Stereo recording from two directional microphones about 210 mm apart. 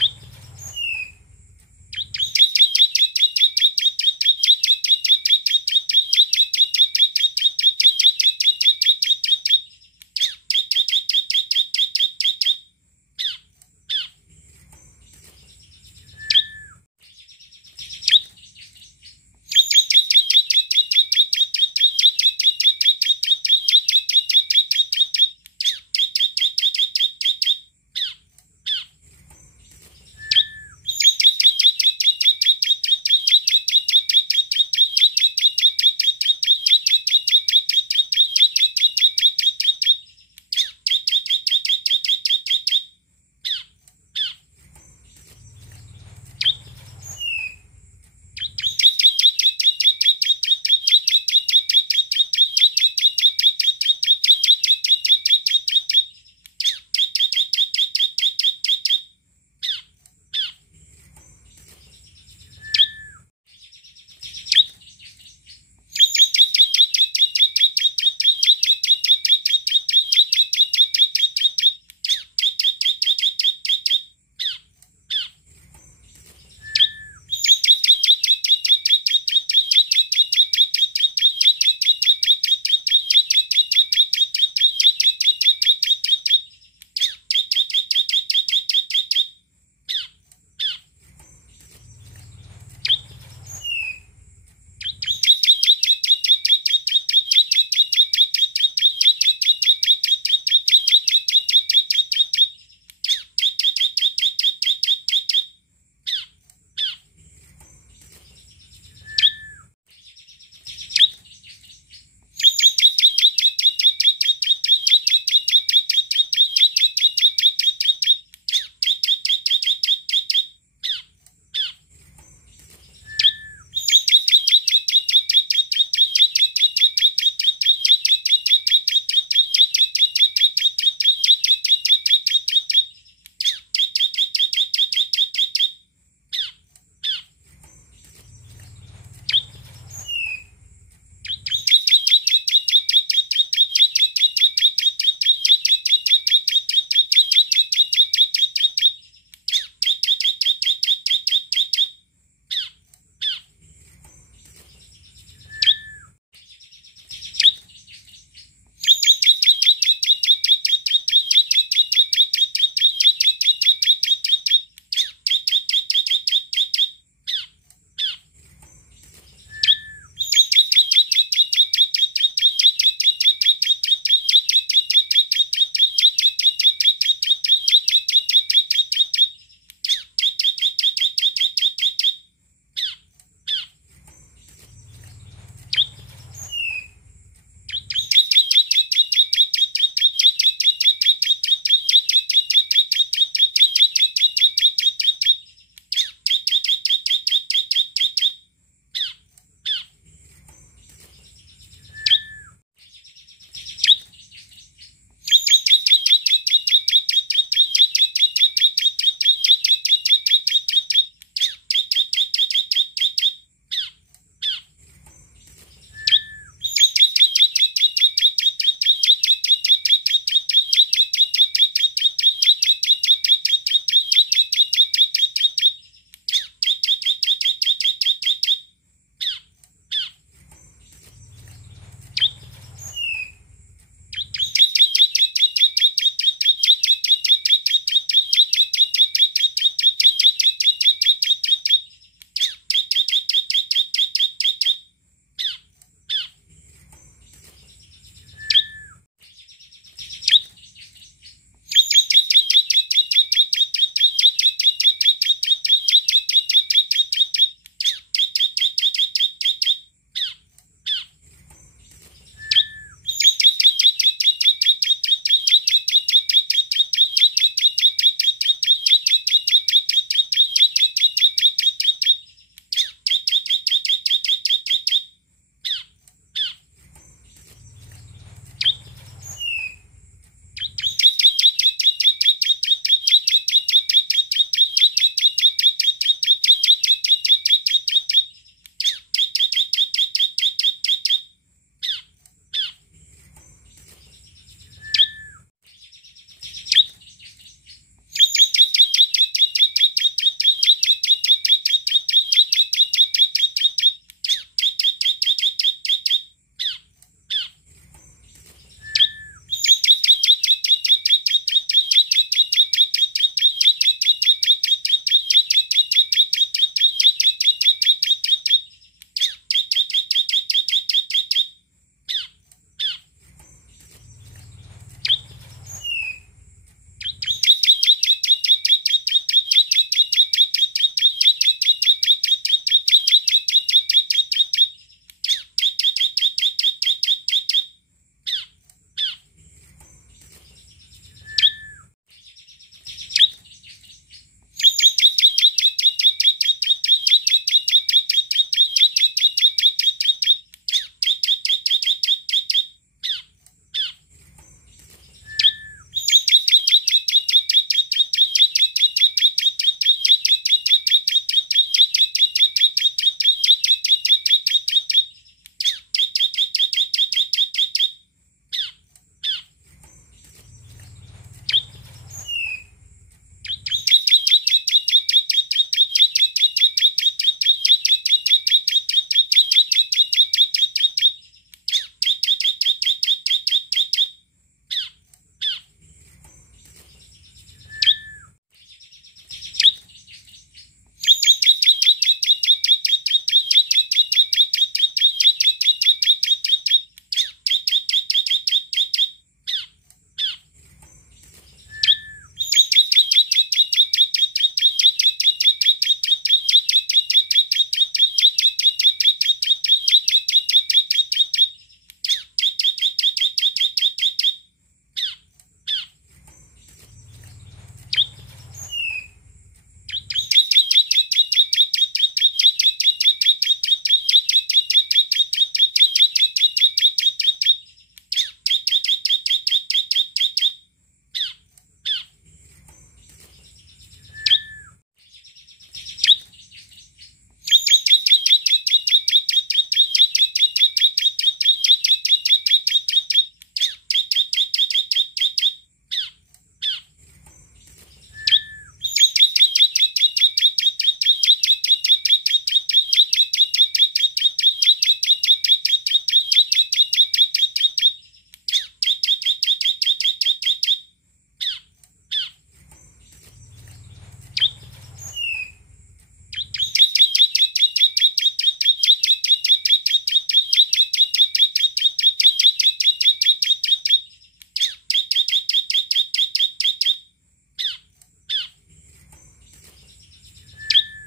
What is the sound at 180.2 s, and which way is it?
Bird, 25° right (ahead or behind).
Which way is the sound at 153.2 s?
25° right (ahead or behind).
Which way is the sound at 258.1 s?
25° right (ahead or behind).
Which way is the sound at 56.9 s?
25° right (ahead or behind).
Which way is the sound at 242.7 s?
25° right (ahead or behind).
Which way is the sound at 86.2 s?
10° right (ahead or behind).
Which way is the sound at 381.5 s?
10° right (ahead or behind).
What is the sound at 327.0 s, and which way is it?
Chirp, 5° right (ahead or behind).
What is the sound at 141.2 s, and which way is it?
Chirp, 5° right (ahead or behind).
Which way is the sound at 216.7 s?
10° right (ahead or behind).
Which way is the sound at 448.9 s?
10° right (ahead or behind).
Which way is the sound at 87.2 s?
25° right (ahead or behind).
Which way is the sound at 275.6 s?
25° right (ahead or behind).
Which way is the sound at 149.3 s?
10° right (ahead or behind).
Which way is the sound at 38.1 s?
5° right (ahead or behind).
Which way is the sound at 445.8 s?
25° right (ahead or behind).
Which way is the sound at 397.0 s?
25° right (ahead or behind).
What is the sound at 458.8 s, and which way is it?
Bird, 25° right (ahead or behind).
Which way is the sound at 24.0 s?
10° right (ahead or behind).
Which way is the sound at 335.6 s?
25° right (ahead or behind).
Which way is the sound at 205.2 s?
10° right (ahead or behind).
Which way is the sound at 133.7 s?
25° right (ahead or behind).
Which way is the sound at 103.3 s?
25° right (ahead or behind).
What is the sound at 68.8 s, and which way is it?
Chirp, 10° right (ahead or behind).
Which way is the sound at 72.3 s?
25° right (ahead or behind).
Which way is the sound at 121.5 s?
25° right (ahead or behind).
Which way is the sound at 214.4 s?
25° right (ahead or behind).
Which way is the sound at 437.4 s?
10° right (ahead or behind).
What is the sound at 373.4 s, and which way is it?
Chirp, 5° right (ahead or behind).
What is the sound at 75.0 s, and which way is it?
Squawk, 25° right (ahead or behind).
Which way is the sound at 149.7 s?
25° right (ahead or behind).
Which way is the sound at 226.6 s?
25° right (ahead or behind).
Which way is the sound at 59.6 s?
25° right (ahead or behind).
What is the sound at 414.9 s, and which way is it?
Bird, 25° right (ahead or behind).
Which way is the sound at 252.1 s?
10° right (ahead or behind).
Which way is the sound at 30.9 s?
10° right (ahead or behind).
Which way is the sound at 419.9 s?
5° right (ahead or behind).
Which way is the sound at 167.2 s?
25° right (ahead or behind).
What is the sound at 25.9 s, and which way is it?
Bird, 25° right (ahead or behind).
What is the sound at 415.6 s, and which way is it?
Squawk, 25° right (ahead or behind).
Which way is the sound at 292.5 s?
25° right (ahead or behind).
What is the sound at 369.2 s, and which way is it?
Squawk, 25° right (ahead or behind).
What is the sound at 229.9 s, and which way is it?
Squawk, 25° right (ahead or behind).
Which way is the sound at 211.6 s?
25° right (ahead or behind).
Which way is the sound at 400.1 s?
25° right (ahead or behind).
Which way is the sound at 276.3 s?
25° right (ahead or behind).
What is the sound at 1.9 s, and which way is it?
Chirp, 5° right (ahead or behind).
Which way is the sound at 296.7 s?
Centre (ahead or behind).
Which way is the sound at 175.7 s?
5° right (ahead or behind).